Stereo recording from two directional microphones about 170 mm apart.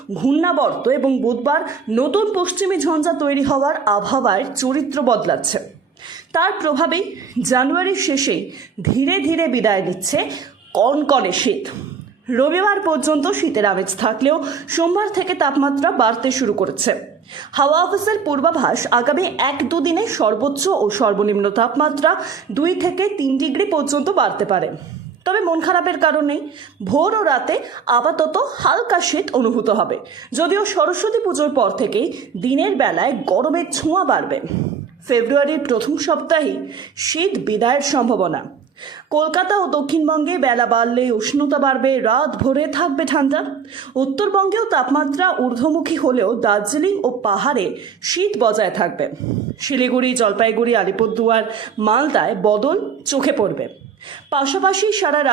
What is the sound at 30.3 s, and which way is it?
A woman's voice, 15° right (ahead or behind).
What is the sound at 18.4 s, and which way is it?
A woman's voice, 25° right (ahead or behind).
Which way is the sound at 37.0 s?
25° right (ahead or behind).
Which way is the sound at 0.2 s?
5° right (ahead or behind).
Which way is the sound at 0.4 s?
20° right (ahead or behind).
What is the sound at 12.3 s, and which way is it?
A woman's voice, 15° right (ahead or behind).